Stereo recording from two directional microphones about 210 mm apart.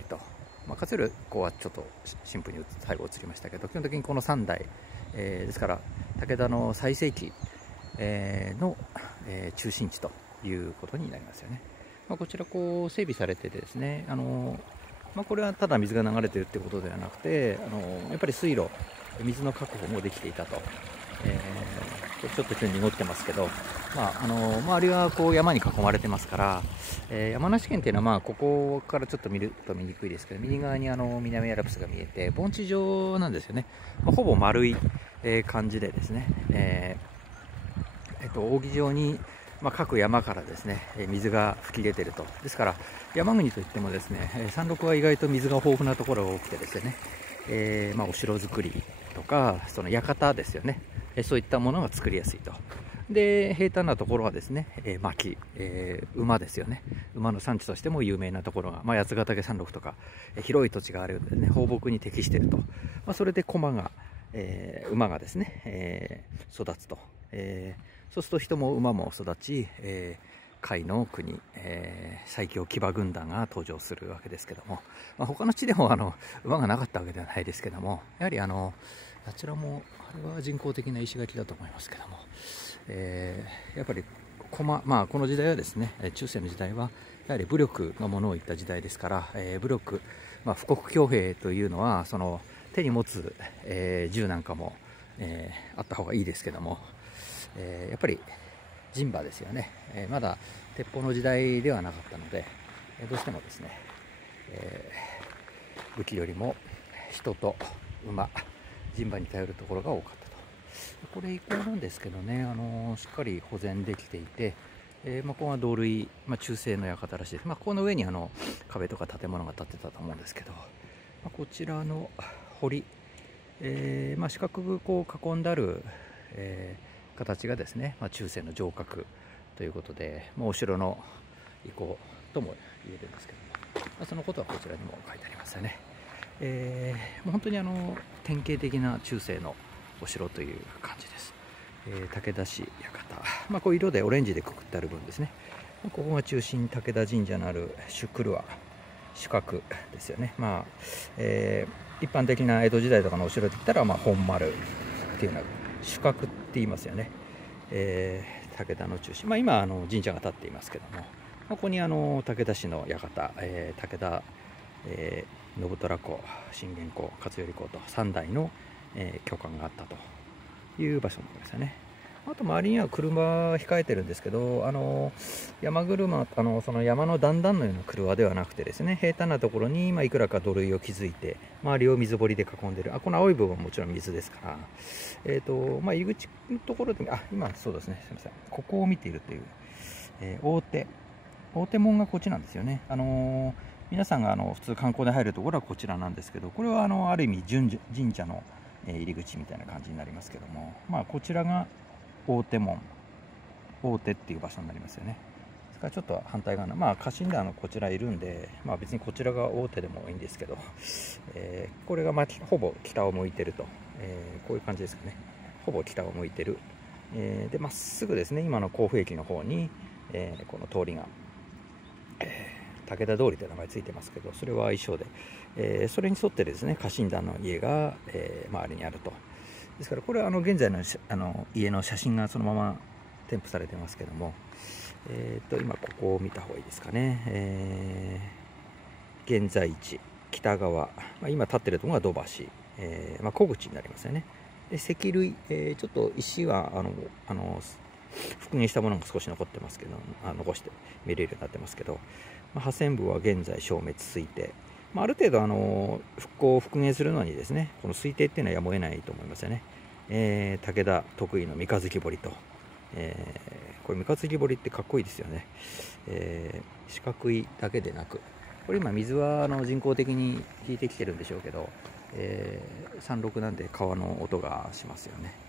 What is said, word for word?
と、まあ、活用量こうはちょっとシンプルに最後映りましたけど、基本的にこのさんだい、えー、ですから武田の最盛期、えー、の、えー、中心地ということになりますよね。まあ、こちらこう整備されててですね、あのまあ、これはただ水が流れてるってことではなくて、あのやっぱり水路、水の確保もできていたと。えー、ちょっと今日濁ってますけど、まあ、あの周りはこう山に囲まれてますから、えー、山梨県っていうのはまあここからちょっと見ると見にくいですけど、右側にあの南アルプスが見えて盆地状なんですよね。まあ、ほぼ丸い、えー、感じでですね、えーえっと、扇状に、まあ、各山からですね水が噴き出ていると。ですから山国といってもですね、山麓は意外と水が豊富なところが多くてですね、えーまあ、お城作りとかその館ですよね、そういったものが作りやすいと。で平坦なところはですね、えー、薪、えー、馬ですよね。馬の産地としても有名なところが、まあ、八ヶ岳山麓とか、えー、広い土地があるのでね、放牧に適していると。まあ、それで駒が、えー、馬がですね、えー、育つと、えー、そうすると人も馬も育ち、えー、甲斐の国、えー、最強騎馬軍団が登場するわけですけども、まあ、他の地でもあの馬がなかったわけではないですけども、やはりあのあちらもあれは人工的な石垣だと思いますけども、えー、やっぱり駒、まあ、この時代はですね、中世の時代はやはり武力のものを言った時代ですから、えー、武力、まあ、富国強兵というのはその手に持つ、えー、銃なんかも、えー、あった方がいいですけども、えー、やっぱり陣馬ですよね、えー、まだ鉄砲の時代ではなかったので、えー、どうしてもですね、えー、武器よりも人と馬、陣馬に頼るところが多かったと。これ遺構なんですけどね、あのー、しっかり保全できていて、えーまあ、ここは同類、まあ、中世の館らしいです。まあ、ここの上にあの壁とか建物が建ってたと思うんですけど、まあ、こちらの堀、えーまあ、四角くこう囲んである、えー、形がですね、まあ、中世の城郭ということで、まあ、お城の遺構とも言えるんですけども、まあ、そのことはこちらにも書いてありますよね。えー、もう本当にあの典型的な中世のお城という感じです。えー、武田市館、まあ、こう色でオレンジでくくってある分ですね。ここが中心、武田神社のある朱曲輪、朱角ですよね。まあえー、一般的な江戸時代とかのお城で言ったら、まあ、本丸っていうのは朱角って言いますよね。えー、武田の中心、まあ、今あの神社が建っていますけども、ここにあの武田市の館、えー、武田、えー、信虎公、信玄公、勝頼公とさんだいの、えー、居館があったという場所なんですよね。あと周りには車控えてるんですけど、あの山車、あのその山の段々のような車ではなくてですね、平坦なところに、まあ、いくらか土塁を築いて周りを水堀で囲んでる。あ、この青い部分はもちろん水ですから、えーとまあ、入り口のところで、あ、今そうですね、すみません、ここを見ているという、えー、大手大手門がこっちなんですよね。あのー、皆さんがあの普通観光で入るところはこちらなんですけど、これはあのある意味神社の入り口みたいな感じになりますけども、まあ、こちらが大手門、大手っていう場所になりますよね。それからちょっと反対側の、まあ、家臣団のこちらいるんで、まあ、別にこちらが大手でもいいんですけど、えー、これがまあほぼ北を向いてると、えー、こういう感じですかね。ほぼ北を向いてる。えー、で、まっすぐですね、今の甲府駅の方に、えー、この通りが、えー、武田通りという名前ついてますけど、それは愛称で、えー、それに沿ってですね、家臣団の家が、えー、周りにあると。ですからこれはあの現在の、あの家の写真がそのまま添付されてますけども、えー、と今ここを見た方がいいですかね。えー、現在地北側、まあ、今立ってるところが土橋、えーまあ、小口になりますよね。で石類、えー、ちょっと石はあのあの復元したものが少し残ってますけど、あ残して見れるようになってますけど、まあ、破線部は現在消滅推定、まあ、ある程度あの復興を復元するのにですね、この推定っていうのはやむを得ないと思いますよね。えー、武田得意の三日月堀と、えー、これ三日月堀ってかっこいいですよね。えー、四角いだけでなく、これ今水はあの人工的に引いてきてるんでしょうけど、えー、山麓なんで川の音がしますよね。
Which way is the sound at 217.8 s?
10° left (ahead or behind).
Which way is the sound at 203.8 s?
10° left (ahead or behind).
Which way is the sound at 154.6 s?
50° right (ahead or behind).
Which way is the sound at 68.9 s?
15° left (ahead or behind).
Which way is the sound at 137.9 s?
Centre (ahead or behind).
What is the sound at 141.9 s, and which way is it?
Speech, 5° left (ahead or behind).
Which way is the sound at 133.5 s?
5° left (ahead or behind).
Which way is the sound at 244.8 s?
15° left (ahead or behind).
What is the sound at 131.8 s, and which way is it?
Speech, 20° left (ahead or behind).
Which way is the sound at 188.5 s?
5° left (ahead or behind).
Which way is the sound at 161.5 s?
10° left (ahead or behind).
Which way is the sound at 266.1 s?
Centre (ahead or behind).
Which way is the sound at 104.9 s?
15° left (ahead or behind).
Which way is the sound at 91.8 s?
15° left (ahead or behind).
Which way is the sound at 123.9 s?
5° left (ahead or behind).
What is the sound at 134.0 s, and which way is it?
Speech, 20° left (ahead or behind).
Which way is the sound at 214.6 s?
15° left (ahead or behind).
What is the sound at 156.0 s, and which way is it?
Speech, 5° left (ahead or behind).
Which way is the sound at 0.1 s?
15° left (ahead or behind).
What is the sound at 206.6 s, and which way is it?
Speech, 10° left (ahead or behind).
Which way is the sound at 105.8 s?
10° left (ahead or behind).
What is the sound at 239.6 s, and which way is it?
Speech, 5° left (ahead or behind).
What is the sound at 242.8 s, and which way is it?
Speech, centre (ahead or behind).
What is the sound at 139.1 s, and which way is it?
Speech, centre (ahead or behind).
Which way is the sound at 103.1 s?
5° left (ahead or behind).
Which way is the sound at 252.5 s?
Centre (ahead or behind).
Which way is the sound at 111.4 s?
Centre (ahead or behind).